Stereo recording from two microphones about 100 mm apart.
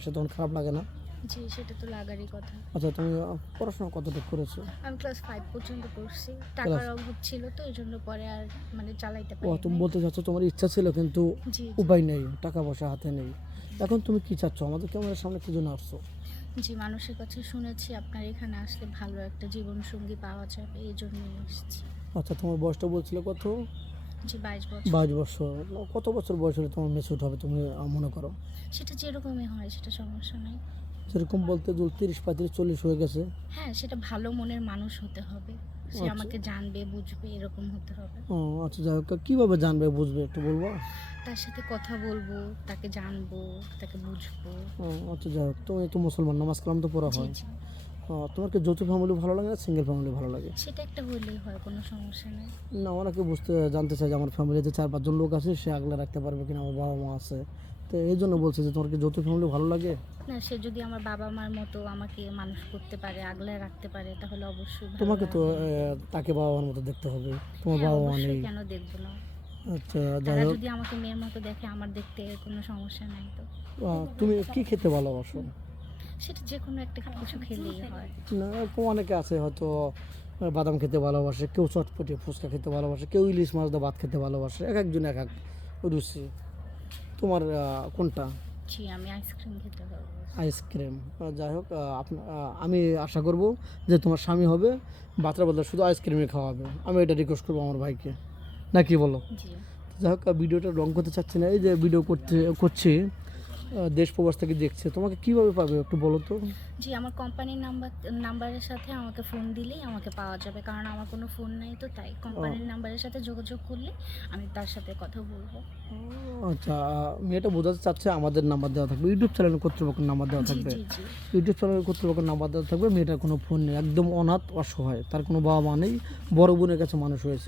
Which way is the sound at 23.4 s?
40° right (ahead or behind).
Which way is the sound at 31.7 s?
60° right (ahead or behind).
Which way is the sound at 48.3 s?
55° right (ahead or behind).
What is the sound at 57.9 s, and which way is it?
Speech, 25° right (ahead or behind).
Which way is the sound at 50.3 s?
20° right (ahead or behind).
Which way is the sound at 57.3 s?
40° right (ahead or behind).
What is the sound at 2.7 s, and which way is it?
Speech, 60° right (ahead or behind).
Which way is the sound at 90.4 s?
20° right (ahead or behind).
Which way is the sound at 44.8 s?
65° right (ahead or behind).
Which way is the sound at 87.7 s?
30° right (ahead or behind).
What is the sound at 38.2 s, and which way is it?
Speech, 65° right (ahead or behind).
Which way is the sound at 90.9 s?
30° right (ahead or behind).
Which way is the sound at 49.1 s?
45° right (ahead or behind).